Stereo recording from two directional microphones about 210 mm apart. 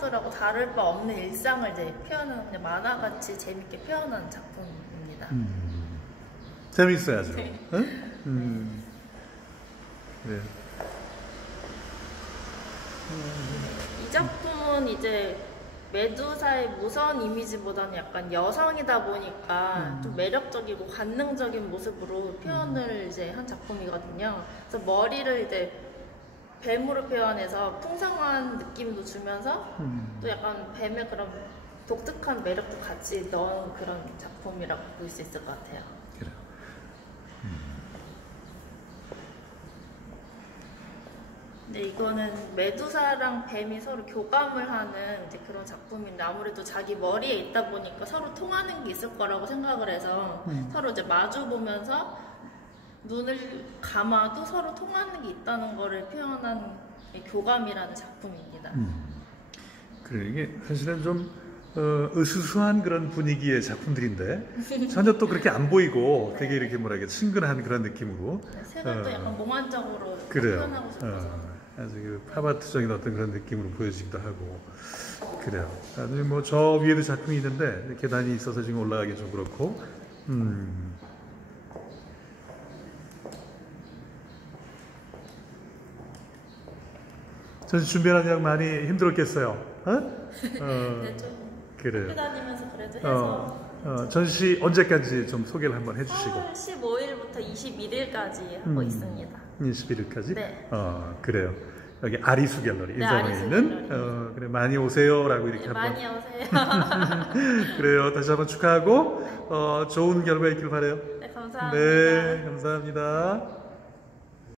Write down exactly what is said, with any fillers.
라고 다를 바 없는 일상을 이제 표현하는 그냥 만화같이 재밌게 표현하는 작품입니다. 음, 재밌어요 아주. 네. 응? 음. 네. 이 작품은 이제 메두사의 무서운 이미지보다는 약간 여성이다 보니까 음. 좀 매력적이고 관능적인 모습으로 표현을 음. 이제 한 작품이거든요. 그래서 머리를 이제 뱀으로 표현해서 풍성한 느낌도 주면서 음. 또 약간 뱀의 그런 독특한 매력도 같이 넣은 그런 작품이라고 볼 수 있을 것 같아요. 그래. 음. 네, 이거는 메두사랑 뱀이 서로 교감을 하는 이제 그런 작품인데 아무래도 자기 머리에 있다 보니까 서로 통하는 게 있을 거라고 생각을 해서 음. 서로 이제 마주 보면서 눈을 감아도 서로 통하는 게 있다는 거를 표현한 교감이라는 작품입니다. 음. 그래, 이게 사실은 좀 어, 으스스한 그런 분위기의 작품들인데 전혀 또 그렇게 안 보이고 되게 이렇게 뭐랄까 친근한 그런 느낌으로 네, 색을 또 어, 약간 몽환적으로 표현하고 싶어서 어, 아주 그 팝아트적인 어떤 그런 느낌으로 보여지기도 하고 그래요. 아주 뭐 저 위에도 작품이 있는데 계단이 있어서 지금 올라가기 좀 그렇고 음. 전 준비하는 양 많이 힘들었겠어요. 어? 어, 네, 좀 그래요. 다니면서 그래도 해서 어, 어, 전시 언제까지 좀 소개를 한번 해주시고. 삼월 십오일부터 이십일일까지 하고 음, 있습니다. 이십일일까지? 네. 어, 그래요. 여기 아리수 갤러리 네, 인사동에 있는 어, 그래 많이 오세요라고 이렇게 네, 한번. 많이 오세요. 그래요. 다시 한번 축하하고 어, 좋은 결과 있길 바래요. 네, 감사합니다. 네, 감사합니다.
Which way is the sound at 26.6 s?
45° left (ahead or behind).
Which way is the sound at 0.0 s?
60° left (ahead or behind).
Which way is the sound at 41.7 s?
55° left (ahead or behind).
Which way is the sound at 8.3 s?
10° right (ahead or behind).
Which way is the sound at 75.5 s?
5° left (ahead or behind).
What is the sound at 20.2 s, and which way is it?
A woman's voice, 55° left (ahead or behind).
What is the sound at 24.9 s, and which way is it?
A woman's voice, 45° left (ahead or behind).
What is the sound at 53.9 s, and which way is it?
A woman's voice, 60° left (ahead or behind).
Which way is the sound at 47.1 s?
65° left (ahead or behind).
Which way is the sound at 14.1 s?
55° left (ahead or behind).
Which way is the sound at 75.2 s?
20° right (ahead or behind).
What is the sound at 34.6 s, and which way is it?
A woman's voice, 40° left (ahead or behind).